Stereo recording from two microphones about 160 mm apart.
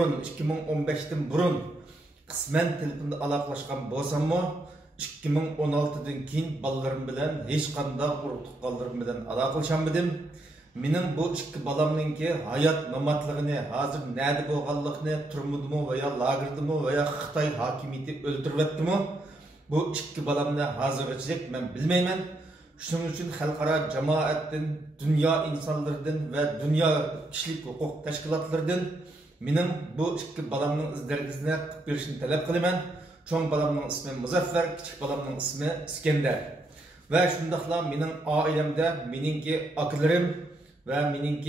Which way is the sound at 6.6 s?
5° right (ahead or behind).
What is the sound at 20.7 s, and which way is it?
A man's voice, 5° right (ahead or behind).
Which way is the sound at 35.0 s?
5° right (ahead or behind).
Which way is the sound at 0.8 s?
5° right (ahead or behind).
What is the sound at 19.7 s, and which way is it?
A man's voice, 5° right (ahead or behind).